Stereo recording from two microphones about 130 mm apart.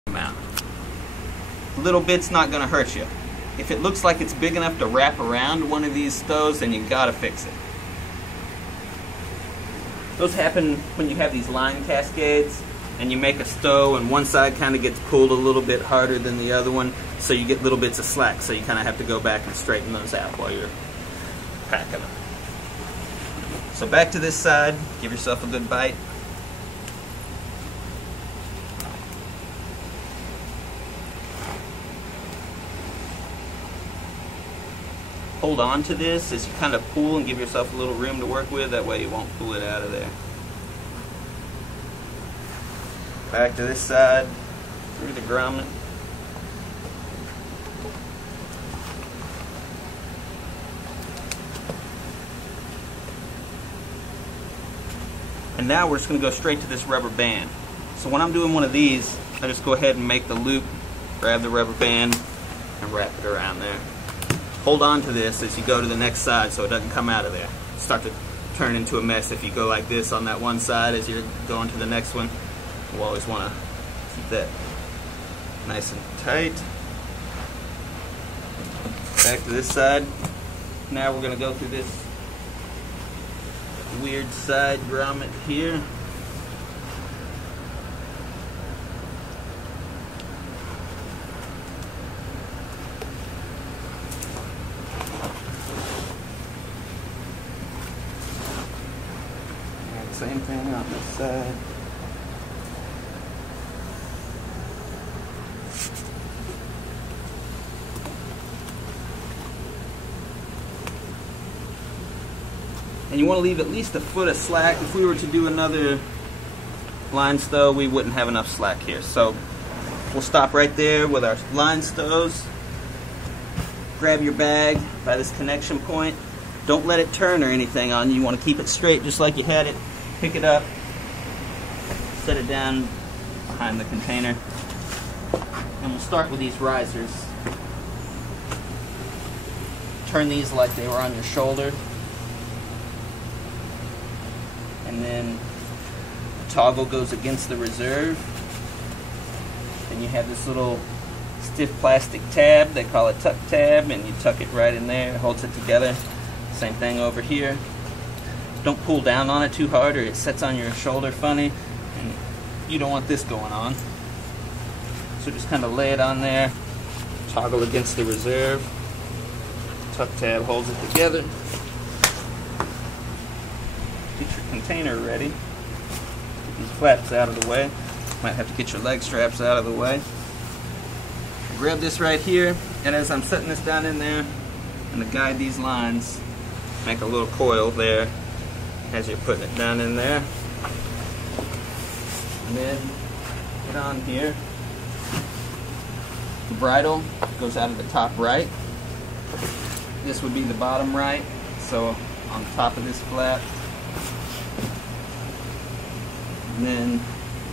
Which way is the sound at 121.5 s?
25° left (ahead or behind).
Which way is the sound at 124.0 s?
25° left (ahead or behind).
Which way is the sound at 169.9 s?
10° left (ahead or behind).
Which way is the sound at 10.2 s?
15° left (ahead or behind).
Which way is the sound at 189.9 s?
20° left (ahead or behind).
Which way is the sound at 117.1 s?
10° right (ahead or behind).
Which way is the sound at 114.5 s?
25° right (ahead or behind).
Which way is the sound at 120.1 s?
5° left (ahead or behind).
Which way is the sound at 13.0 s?
5° right (ahead or behind).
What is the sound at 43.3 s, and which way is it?
Speech, 10° left (ahead or behind).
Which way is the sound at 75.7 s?
10° left (ahead or behind).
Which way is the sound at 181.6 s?
Centre (ahead or behind).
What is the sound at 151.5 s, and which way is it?
Speech, centre (ahead or behind).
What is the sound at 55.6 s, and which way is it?
Speech, 15° left (ahead or behind).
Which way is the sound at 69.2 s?
15° left (ahead or behind).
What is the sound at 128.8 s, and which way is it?
Speech, 45° left (ahead or behind).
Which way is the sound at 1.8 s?
5° left (ahead or behind).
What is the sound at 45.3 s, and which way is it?
Speech, 5° left (ahead or behind).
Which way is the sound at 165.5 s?
5° left (ahead or behind).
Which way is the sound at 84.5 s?
10° left (ahead or behind).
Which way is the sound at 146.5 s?
Centre (ahead or behind).